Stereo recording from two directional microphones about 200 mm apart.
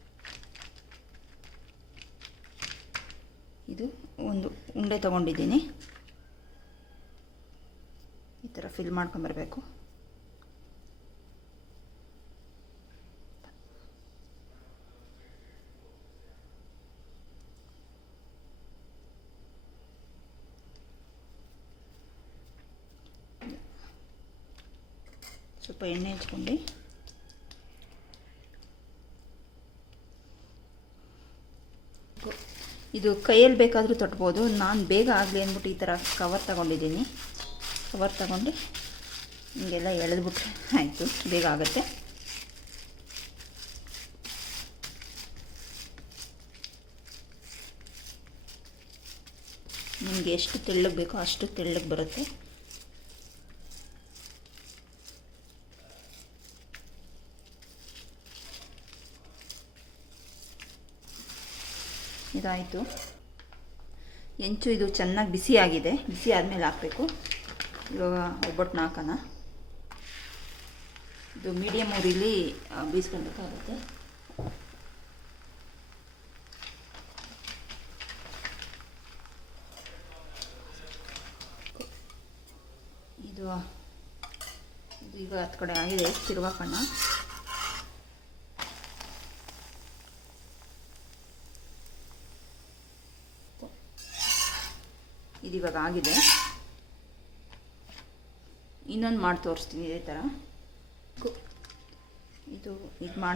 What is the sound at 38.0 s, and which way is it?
Speech, 25° left (ahead or behind).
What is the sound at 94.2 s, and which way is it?
Stir, 15° right (ahead or behind).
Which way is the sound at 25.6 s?
30° left (ahead or behind).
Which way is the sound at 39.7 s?
20° left (ahead or behind).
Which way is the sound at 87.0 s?
10° right (ahead or behind).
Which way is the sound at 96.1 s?
5° right (ahead or behind).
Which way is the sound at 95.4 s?
10° left (ahead or behind).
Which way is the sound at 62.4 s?
15° left (ahead or behind).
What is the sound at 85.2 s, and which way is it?
Dishes, 20° left (ahead or behind).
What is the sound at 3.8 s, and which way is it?
Speech, 35° left (ahead or behind).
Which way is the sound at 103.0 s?
10° left (ahead or behind).